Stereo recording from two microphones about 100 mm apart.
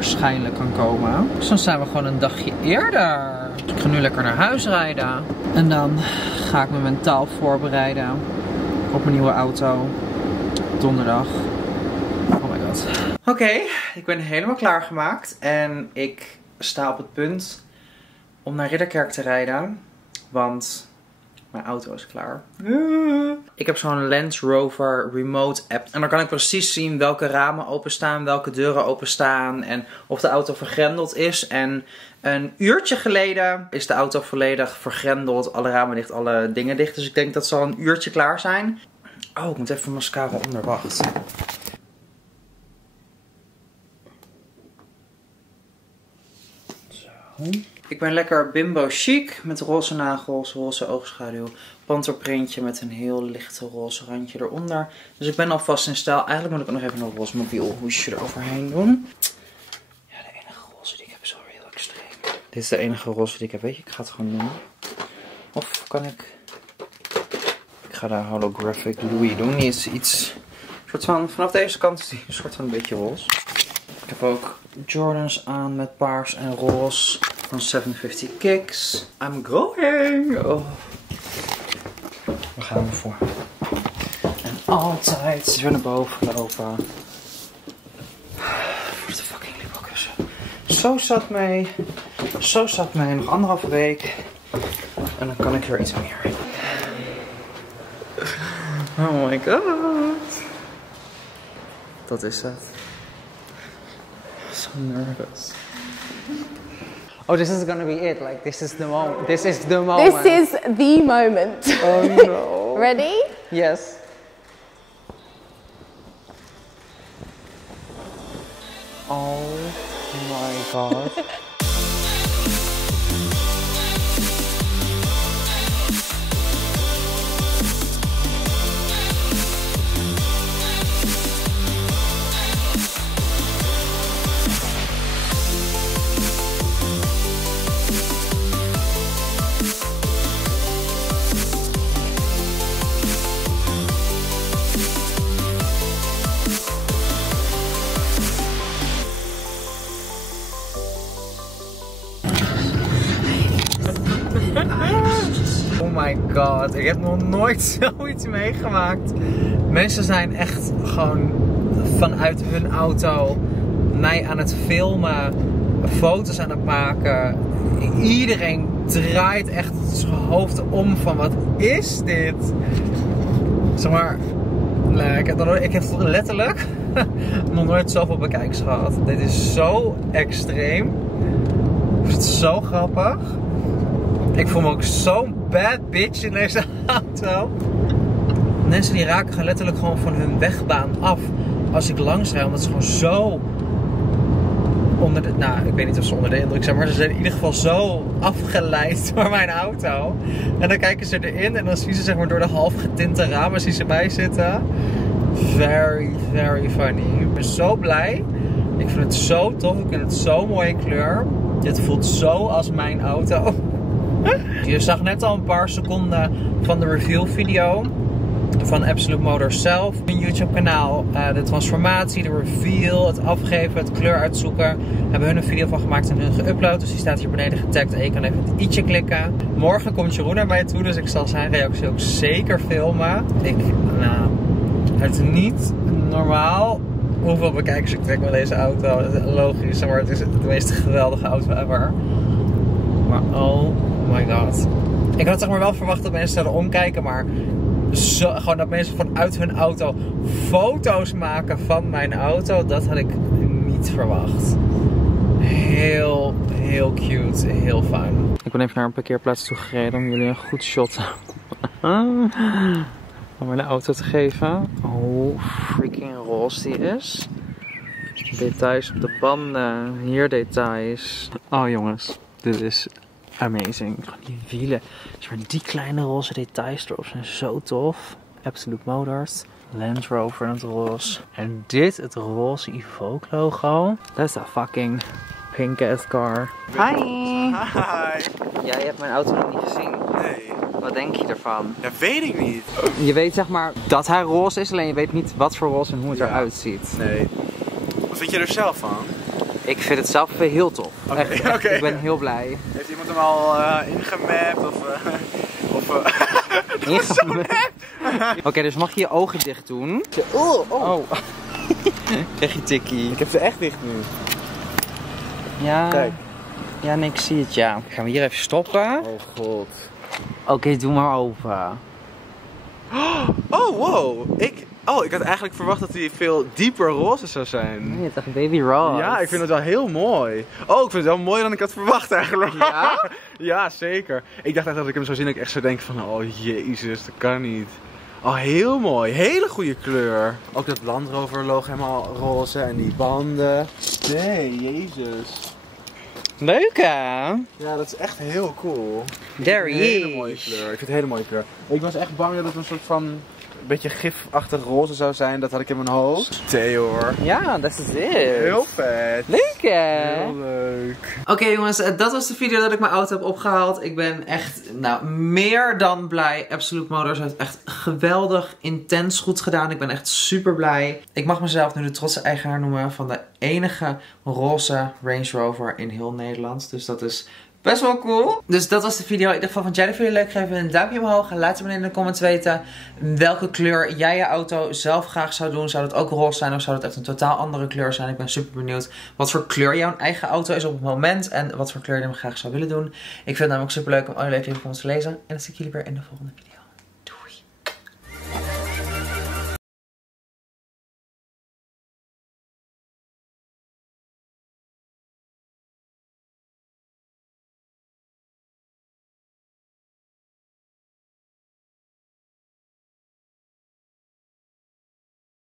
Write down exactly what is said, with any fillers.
waarschijnlijk kan komen. Dus dan zijn we gewoon een dagje eerder. Dus ik ga nu lekker naar huis rijden. En dan ga ik me mentaal voorbereiden op mijn nieuwe auto. Donderdag. Oh my god. Oké, okay, ik ben helemaal klaargemaakt. En ik sta op het punt om naar Ridderkerk te rijden. Want mijn auto is klaar. Ik heb zo'n Land Rover remote app. En dan kan ik precies zien welke ramen openstaan, welke deuren openstaan. En of de auto vergrendeld is. En een uurtje geleden is de auto volledig vergrendeld. Alle ramen dicht, alle dingen dicht. Dus ik denk dat ze al een uurtje klaar zijn. Oh, ik moet even mascara onder. Wacht. Zo. Ik ben lekker bimbo chic met roze nagels, roze oogschaduw, panterprintje met een heel lichte roze randje eronder. Dus ik ben alvast in stijl. Eigenlijk moet ik ook nog even een roze mobiel hoesje eroverheen doen. Ja, de enige roze die ik heb is alweer heel extreem. Dit is de enige roze die ik heb. Weet je, ik ga het gewoon doen. Of kan ik... Ik ga de holographic Louis doen. Die is iets... Soort van, vanaf deze kant is die een soort van een beetje roze. Ik heb ook Jordans aan met paars en roze. Van zevenhonderdvijftig kicks. I'm going. Oh. Waar gaan we voor? En altijd weer naar boven lopen. Voor de fucking Lipokussen. Zo zat mee. Zo zat mee. Nog anderhalve week. En dan kan ik weer iets meer. Oh my god. Dat is het. So nervous. Oh, this is gonna be it. Like, this is the moment. This is the moment. This is the moment. Oh no. Ready? Yes. Oh my god. Oh my god, ik heb nog nooit zoiets meegemaakt. Mensen zijn echt gewoon vanuit hun auto mij aan het filmen, foto's aan het maken. Iedereen draait echt zijn hoofd om van wat is dit? Zeg maar, nee, ik, heb, ik heb letterlijk nog nooit zoveel bekijks gehad. Dit is zo extreem. Ik vind het zo grappig. Ik voel me ook zo'n bad bitch in deze auto. Mensen die raken gaan letterlijk gewoon van hun wegbaan af als ik langs rijd. Omdat ze gewoon zo onder de... Nou, ik weet niet of ze onder de indruk zijn. Maar ze zijn in ieder geval zo afgeleid door mijn auto. En dan kijken ze erin en dan zien ze zeg maar door de half getinte ramen zien ze mij zitten. Very, very funny. Ik ben zo blij. Ik vind het zo tof. Ik Het is zo'n mooie kleur. Dit voelt zo als mijn auto. Je zag net al een paar seconden van de review video van Absolute Motors zelf. Een YouTube kanaal, uh, de transformatie, de reveal, het afgeven, het kleur uitzoeken. Hebben hun een video van gemaakt en hun geüpload. Dus die staat hier beneden getagd en je kan even het i'tje klikken. Morgen komt Jeroen naar mij toe, dus ik zal zijn reactie ook zeker filmen. Ik, nou, het is niet normaal hoeveel bekijkers ik trek met deze auto. Logisch, maar het is de meest geweldige auto ever. Maar oh my god. Ik had zeg maar wel verwacht dat mensen zouden omkijken, maar zo, gewoon dat mensen vanuit hun auto foto's maken van mijn auto, dat had ik niet verwacht. Heel, heel cute, heel fijn. Ik ben even naar een parkeerplaats toe gereden om jullie een goed shot van mijn auto te geven. Hoe freaking roze die is. Details op de banden, hier details. Oh jongens, dit is amazing. Die wielen, dus maar die kleine roze details erop zijn zo tof. Absolute Motors, Land Rover in het roze. En dit, het roze Evoque logo. That's a fucking pink ass car. Hi! Hi! Ja, je hebt mijn auto nog niet gezien. Nee. Wat denk je ervan? Dat weet ik niet. Je weet zeg maar dat hij roze is, alleen je weet niet wat voor roze en hoe het ja. eruit ziet. Nee. Wat vind je er zelf van? Ik vind het zelf heel tof. Okay, echt, echt, okay. Ik ben heel blij. Heeft iemand hem al uh, ingemapt of... Uh, of uh, ingemapt? Oké, okay, dus mag je je ogen dicht doen. Oh, oh. oh. Krijg je tikkie. Ik heb ze echt dicht nu. Ja. Kijk. Ja, nee, ik zie het, ja. Gaan we hier even stoppen? Oh god. Oké, okay, doe maar open. Oh, wow. Ik... Oh, ik had eigenlijk verwacht dat hij veel dieper roze zou zijn. Nee, het is echt baby roze. Ja, ik vind het wel heel mooi. Oh, ik vind het wel mooier dan ik had verwacht eigenlijk. Ja? Ja, zeker. Ik dacht echt dat ik hem zou zien dat ik echt zou denken van, oh jezus, dat kan niet. Oh, heel mooi. Hele goede kleur. Ook dat Land Rover logo helemaal roze en die banden. Nee, jezus. Leuk hè? Ja, dat is echt heel cool. There he is. Een hele mooie kleur. Ik vind het een hele mooie kleur. Ik was echt bang dat het een soort van... een beetje gifachtig roze zou zijn, dat had ik in mijn hoofd. Thee hoor. Ja, dat is het. Heel vet. Leuk hè? Heel leuk. Oké okay, jongens, dat was de video dat ik mijn auto heb opgehaald. Ik ben echt, nou, meer dan blij. Absolute Motors heeft echt geweldig, intens goed gedaan. Ik ben echt super blij. Ik mag mezelf nu de trotse eigenaar noemen van de enige roze Range Rover in heel Nederland. Dus dat is... best wel cool. Dus dat was de video. In ieder geval vond jij de video leuk? Geef me een duimpje omhoog. Laat het me in de comments weten welke kleur jij je auto zelf graag zou doen. Zou het ook roze zijn of zou het echt een totaal andere kleur zijn? Ik ben super benieuwd wat voor kleur jouw eigen auto is op het moment. En wat voor kleur je hem graag zou willen doen. Ik vind het namelijk super leuk om alle leuke comments te lezen. En dan zie ik jullie weer in de volgende video.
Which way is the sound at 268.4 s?
Centre (ahead or behind).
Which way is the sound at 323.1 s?
10° left (ahead or behind).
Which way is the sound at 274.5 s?
Centre (ahead or behind).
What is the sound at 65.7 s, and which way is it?
Speech, 20° left (ahead or behind).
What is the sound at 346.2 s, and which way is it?
Speech, 5° left (ahead or behind).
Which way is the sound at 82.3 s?
5° left (ahead or behind).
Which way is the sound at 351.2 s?
50° left (ahead or behind).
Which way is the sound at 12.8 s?
5° left (ahead or behind).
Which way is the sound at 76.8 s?
Centre (ahead or behind).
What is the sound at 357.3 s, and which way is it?
Speech, 25° left (ahead or behind).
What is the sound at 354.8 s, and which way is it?
Speech, 30° left (ahead or behind).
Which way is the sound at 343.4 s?
45° left (ahead or behind).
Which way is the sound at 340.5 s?
30° left (ahead or behind).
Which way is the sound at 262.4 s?
5° left (ahead or behind).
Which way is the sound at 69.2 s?
10° left (ahead or behind).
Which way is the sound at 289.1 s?
20° right (ahead or behind).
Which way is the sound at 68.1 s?
15° left (ahead or behind).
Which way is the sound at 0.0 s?
Centre (ahead or behind).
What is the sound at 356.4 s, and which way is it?
Speech, 20° right (ahead or behind).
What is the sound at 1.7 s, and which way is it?
Speech, 15° left (ahead or behind).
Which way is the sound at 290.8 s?
Centre (ahead or behind).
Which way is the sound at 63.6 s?
20° left (ahead or behind).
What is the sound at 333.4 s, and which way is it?
Speech, 10° left (ahead or behind).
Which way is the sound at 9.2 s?
Centre (ahead or behind).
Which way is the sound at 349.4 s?
10° right (ahead or behind).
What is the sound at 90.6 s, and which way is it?
Speech, 15° left (ahead or behind).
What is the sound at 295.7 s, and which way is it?
Speech, 15° right (ahead or behind).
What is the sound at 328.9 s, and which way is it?
Speech, 10° left (ahead or behind).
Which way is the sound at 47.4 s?
5° left (ahead or behind).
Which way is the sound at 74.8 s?
25° right (ahead or behind).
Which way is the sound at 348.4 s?
25° left (ahead or behind).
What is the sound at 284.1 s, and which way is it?
Speech, 10° left (ahead or behind).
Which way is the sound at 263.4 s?
5° left (ahead or behind).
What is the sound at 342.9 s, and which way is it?
Speech, 25° left (ahead or behind).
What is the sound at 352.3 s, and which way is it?
Speech, 20° left (ahead or behind).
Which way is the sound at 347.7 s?
40° left (ahead or behind).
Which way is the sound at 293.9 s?
Centre (ahead or behind).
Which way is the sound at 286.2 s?
Centre (ahead or behind).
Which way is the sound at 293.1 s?
20° left (ahead or behind).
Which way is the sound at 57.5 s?
5° right (ahead or behind).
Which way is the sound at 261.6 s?
10° left (ahead or behind).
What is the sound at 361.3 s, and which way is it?
Speech, centre (ahead or behind).